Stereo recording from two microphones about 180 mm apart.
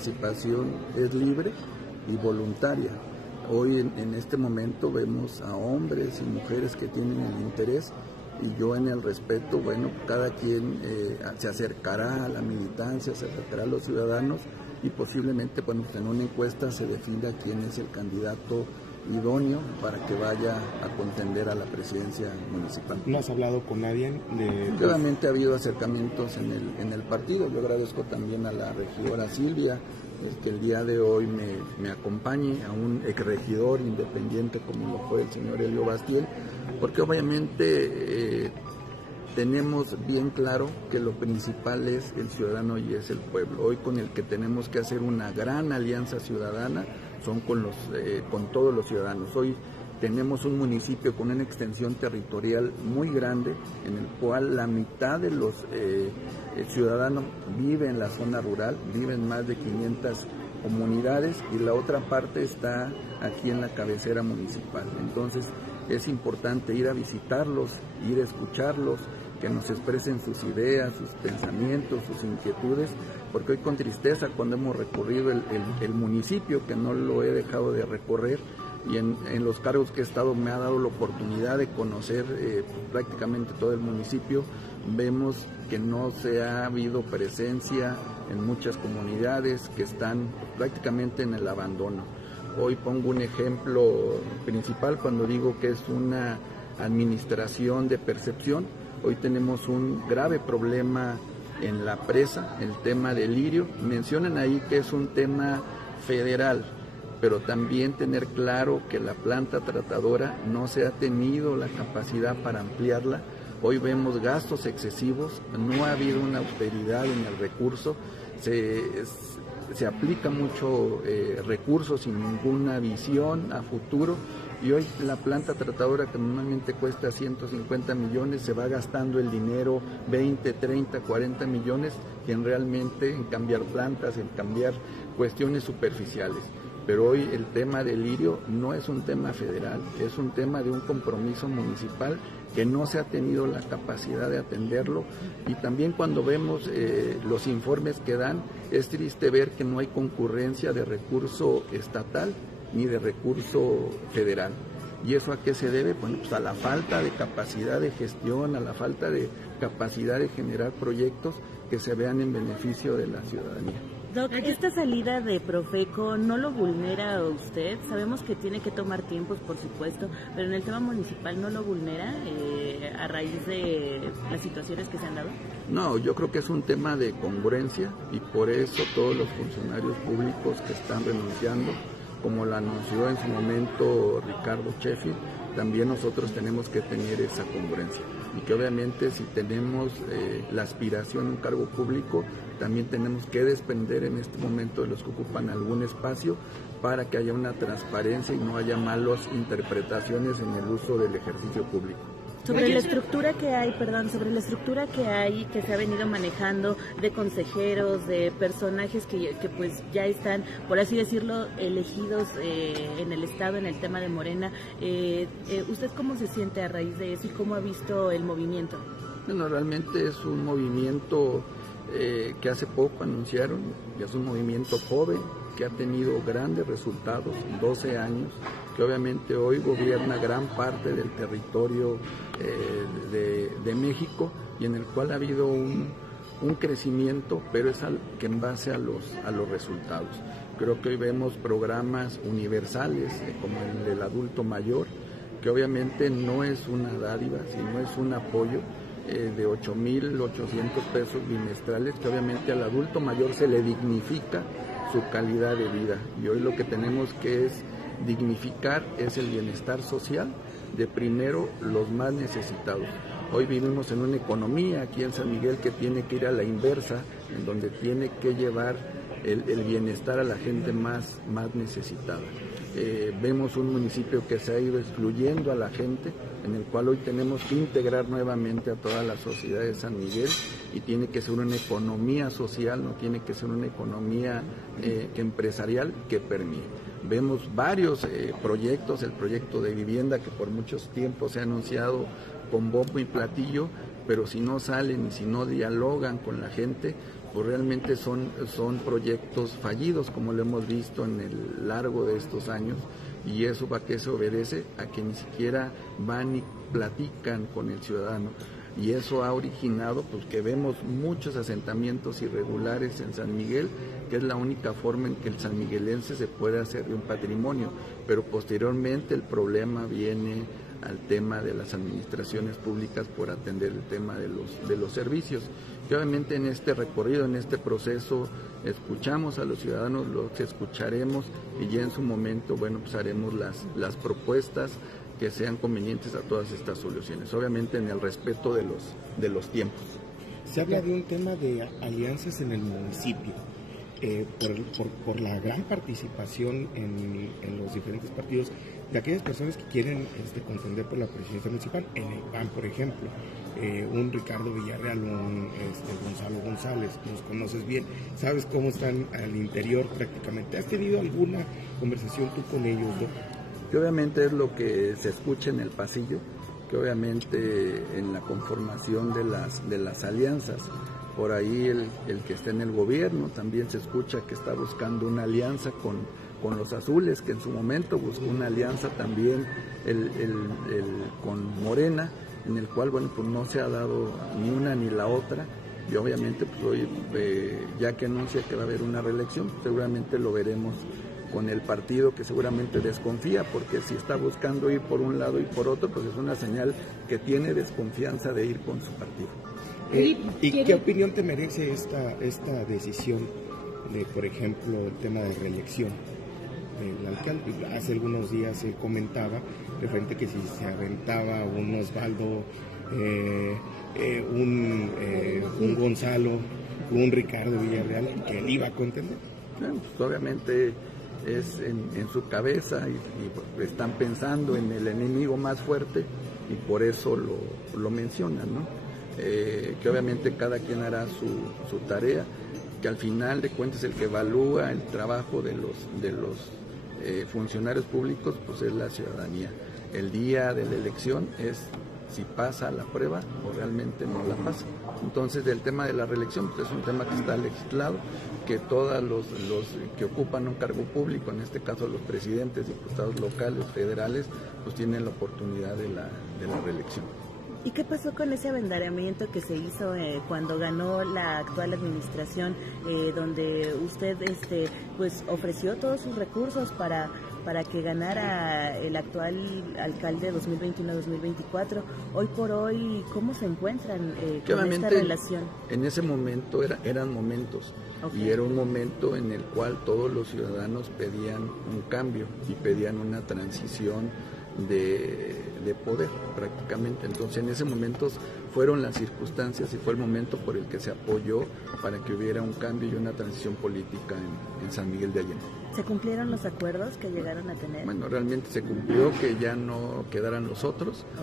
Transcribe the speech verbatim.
La participación es libre y voluntaria. Hoy en, en este momento vemos a hombres y mujeres que tienen el interés, y yo en el respeto, bueno, cada quien eh, se acercará a la militancia, se acercará a los ciudadanos, y posiblemente, bueno, en una encuesta se defina quién es el candidato idóneo para que vaya a contender a la presidencia municipal. ¿No has hablado con nadie? De... Claramente ha habido acercamientos en el, en el partido. Yo agradezco también a la regidora Silvia que el día de hoy me, me acompañe, a un exregidor independiente como lo fue el señor Helio Bastién, porque obviamente eh, tenemos bien claro que lo principal es el ciudadano y es el pueblo. Hoy con el que tenemos que hacer una gran alianza ciudadana son con, los, eh, con todos los ciudadanos. Hoy tenemos un municipio con una extensión territorial muy grande, en el cual la mitad de los eh, ciudadanos vive en la zona rural, viven más de quinientas comunidades, y la otra parte está aquí en la cabecera municipal. Entonces es importante ir a visitarlos, ir a escucharlos, que nos expresen sus ideas, sus pensamientos, sus inquietudes, porque hoy con tristeza, cuando hemos recorrido el, el, el municipio, que no lo he dejado de recorrer, y en, en los cargos que he estado me ha dado la oportunidad de conocer eh, prácticamente todo el municipio, vemos que no se ha habido presencia en muchas comunidades que están prácticamente en el abandono. Hoy pongo un ejemplo principal cuando digo que es una administración de percepción. Hoy tenemos un grave problema en la presa, el tema del lirio. Mencionan ahí que es un tema federal, pero también tener claro que la planta tratadora no se ha tenido la capacidad para ampliarla. Hoy vemos gastos excesivos, no ha habido una austeridad en el recurso, se, se aplica mucho eh, recursos sin ninguna visión a futuro, y hoy la planta tratadora, que normalmente cuesta ciento cincuenta millones, se va gastando el dinero veinte, treinta, cuarenta millones en realmente en cambiar plantas, en cambiar cuestiones superficiales. Pero hoy el tema del lirio no es un tema federal, es un tema de un compromiso municipal que no se ha tenido la capacidad de atenderlo, y también cuando vemos eh, los informes que dan, es triste ver que no hay concurrencia de recurso estatal ni de recurso federal. ¿Y eso a qué se debe? Bueno, pues a la falta de capacidad de gestión, a la falta de capacidad de generar proyectos que se vean en beneficio de la ciudadanía. Doc, ¿esta salida de Profeco no lo vulnera a usted? Sabemos que tiene que tomar tiempos, por supuesto, pero en el tema municipal, ¿no lo vulnera eh, a raíz de las situaciones que se han dado? No, yo creo que es un tema de congruencia, y por eso todos los funcionarios públicos que están renunciando, como lo anunció en su momento Ricardo Sheffield, también nosotros tenemos que tener esa congruencia, y que obviamente si tenemos eh, la aspiración a un cargo público, también tenemos que desprender en este momento de los que ocupan algún espacio, para que haya una transparencia y no haya malas interpretaciones en el uso del ejercicio público. Sobre la estructura que hay, perdón, sobre la estructura que hay, que se ha venido manejando de consejeros, de personajes que, que pues ya están, por así decirlo, elegidos eh, en el Estado, en el tema de Morena, eh, eh, ¿usted cómo se siente a raíz de eso y cómo ha visto el movimiento? Bueno, realmente es un movimiento eh, que hace poco anunciaron, que es un movimiento joven, que ha tenido grandes resultados, doce años, que obviamente hoy gobierna gran parte del territorio eh, de, de México, y en el cual ha habido un, un crecimiento, pero es al, que en base a los, a los resultados. Creo que hoy vemos programas universales, eh, como el del adulto mayor, que obviamente no es una dádiva, sino es un apoyo eh, de ocho mil ochocientos pesos bimestrales, que obviamente al adulto mayor se le dignifica su calidad de vida, y hoy lo que tenemos que es Dignificar es el bienestar social de primero los más necesitados. Hoy vivimos en una economía aquí en San Miguel que tiene que ir a la inversa, en donde tiene que llevar el, el bienestar a la gente más, más necesitada. Eh, vemos un municipio que se ha ido excluyendo a la gente, en el cual hoy tenemos que integrar nuevamente a toda la sociedad de San Miguel, y tiene que ser una economía social, no tiene que ser una economía eh, empresarial que permee. Vemos varios eh, proyectos, el proyecto de vivienda que por muchos tiempos se ha anunciado con bombo y platillo, pero si no salen y si no dialogan con la gente, pues realmente son, son proyectos fallidos, como lo hemos visto en el largo de estos años, y eso a qué se obedece, a que ni siquiera van y platican con el ciudadano, y eso ha originado pues que vemos muchos asentamientos irregulares en San Miguel, que es la única forma en que el sanmiguelense se puede hacer de un patrimonio, pero posteriormente el problema viene al tema de las administraciones públicas por atender el tema de los, de los servicios. Y obviamente en este recorrido, en este proceso, escuchamos a los ciudadanos, los escucharemos, y ya en su momento, bueno, pues haremos las, las propuestas que sean convenientes a todas estas soluciones, obviamente en el respeto de los, de los tiempos. Se habla de un tema de alianzas en el municipio, eh, por, por, por la gran participación en, en los diferentes partidos de aquellas personas que quieren este, contender por la presidencia municipal, en el P A N, por ejemplo, eh, un Ricardo Villarreal, un este, Gonzalo González, los conoces bien, sabes cómo están al interior prácticamente. ¿Has tenido alguna conversación tú con ellos, no? Que obviamente es lo que se escucha en el pasillo, que obviamente en la conformación de las, de las alianzas, por ahí el, el que está en el gobierno también se escucha que está buscando una alianza con, con los azules, que en su momento buscó una alianza también el, el, el, con Morena, en el cual bueno pues no se ha dado ni una ni la otra, y obviamente pues hoy eh, ya que anuncia que va a haber una reelección, pues, seguramente lo veremos con el partido que seguramente desconfía, porque si está buscando ir por un lado y por otro, pues es una señal que tiene desconfianza de ir con su partido. Eh, ¿Y qué opinión te merece esta, esta decisión de, por ejemplo, el tema de reelección del alcalde? Hace algunos días se comentaba de frente que si se aventaba un Osvaldo, eh, eh, un, eh, un Gonzalo, un Ricardo Villarreal, que él iba a contender. Bueno, pues obviamente es en, en su cabeza, y, y están pensando en el enemigo más fuerte, y por eso lo, lo mencionan, ¿no? Eh, que obviamente cada quien hará su, su tarea, que al final de cuentas el que evalúa el trabajo de los, de los eh, funcionarios públicos pues es la ciudadanía. El día de la elección es si pasa la prueba o realmente no la pasa. Entonces el tema de la reelección pues, es un tema que está legislado, que todos los, los que ocupan un cargo público, en este caso los presidentes, diputados locales, federales, pues tienen la oportunidad de la, de la reelección. ¿Y qué pasó con ese avendaramiento que se hizo eh, cuando ganó la actual administración, eh, donde usted este, pues ofreció todos sus recursos para, para que ganara el actual alcalde dos mil veintiuno a dos mil veinticuatro? Hoy por hoy, ¿cómo se encuentran eh, con esta relación? En ese momento era, eran momentos, okay. Y era un momento en el cual todos los ciudadanos pedían un cambio y pedían una transición De, de poder prácticamente. Entonces en ese momento fueron las circunstancias y fue el momento por el que se apoyó para que hubiera un cambio y una transición política en, en San Miguel de Allende. ¿Se cumplieron los acuerdos que llegaron a tener? Bueno, realmente se cumplió que ya no quedaran los otros,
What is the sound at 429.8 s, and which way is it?
Speech, centre (ahead or behind).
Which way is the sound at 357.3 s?
50° left (ahead or behind).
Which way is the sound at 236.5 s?
10° left (ahead or behind).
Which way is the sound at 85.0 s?
5° left (ahead or behind).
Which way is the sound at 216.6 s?
Centre (ahead or behind).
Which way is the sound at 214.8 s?
Centre (ahead or behind).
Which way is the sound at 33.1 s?
15° right (ahead or behind).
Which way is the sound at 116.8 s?
5° left (ahead or behind).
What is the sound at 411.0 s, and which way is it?
A man's voice, 50° left (ahead or behind).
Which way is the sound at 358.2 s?
50° left (ahead or behind).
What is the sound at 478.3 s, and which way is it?
Speech, centre (ahead or behind).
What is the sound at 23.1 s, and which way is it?
Speech, 45° left (ahead or behind).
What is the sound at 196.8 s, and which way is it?
A woman's voice, 10° left (ahead or behind).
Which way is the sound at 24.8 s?
20° left (ahead or behind).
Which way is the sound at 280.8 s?
5° left (ahead or behind).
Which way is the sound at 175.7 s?
10° left (ahead or behind).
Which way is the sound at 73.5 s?
15° left (ahead or behind).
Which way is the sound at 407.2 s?
50° left (ahead or behind).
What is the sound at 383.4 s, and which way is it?
A man's voice, 10° left (ahead or behind).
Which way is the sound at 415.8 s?
50° left (ahead or behind).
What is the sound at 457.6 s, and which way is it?
A man's voice, 15° left (ahead or behind).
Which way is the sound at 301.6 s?
5° left (ahead or behind).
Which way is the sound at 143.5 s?
10° left (ahead or behind).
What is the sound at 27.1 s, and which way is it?
A man's voice, 20° left (ahead or behind).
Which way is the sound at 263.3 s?
10° left (ahead or behind).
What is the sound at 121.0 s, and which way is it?
A man's voice, 5° left (ahead or behind).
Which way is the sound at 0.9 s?
20° left (ahead or behind).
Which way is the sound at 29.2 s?
25° left (ahead or behind).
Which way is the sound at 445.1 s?
Centre (ahead or behind).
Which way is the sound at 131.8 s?
5° left (ahead or behind).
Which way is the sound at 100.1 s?
10° left (ahead or behind).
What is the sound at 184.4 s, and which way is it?
Speech, 10° left (ahead or behind).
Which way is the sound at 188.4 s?
10° left (ahead or behind).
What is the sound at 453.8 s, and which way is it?
A man's voice, centre (ahead or behind).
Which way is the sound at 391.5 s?
15° left (ahead or behind).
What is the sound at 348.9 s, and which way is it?
Speech, 50° left (ahead or behind).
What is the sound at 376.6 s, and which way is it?
Speech, 10° left (ahead or behind).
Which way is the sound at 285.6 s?
5° left (ahead or behind).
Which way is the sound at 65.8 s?
10° left (ahead or behind).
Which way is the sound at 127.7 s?
5° left (ahead or behind).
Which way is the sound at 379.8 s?
10° left (ahead or behind).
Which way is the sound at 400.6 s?
45° left (ahead or behind).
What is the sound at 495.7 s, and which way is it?
Speech, 15° left (ahead or behind).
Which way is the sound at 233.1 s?
10° left (ahead or behind).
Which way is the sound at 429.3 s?
5° left (ahead or behind).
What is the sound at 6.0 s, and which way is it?
Speech, 20° left (ahead or behind).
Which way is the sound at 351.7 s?
50° left (ahead or behind).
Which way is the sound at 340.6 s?
40° left (ahead or behind).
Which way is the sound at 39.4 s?
15° left (ahead or behind).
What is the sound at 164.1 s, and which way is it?
A man's voice, 10° left (ahead or behind).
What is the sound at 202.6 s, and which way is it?
A woman's voice, 5° left (ahead or behind).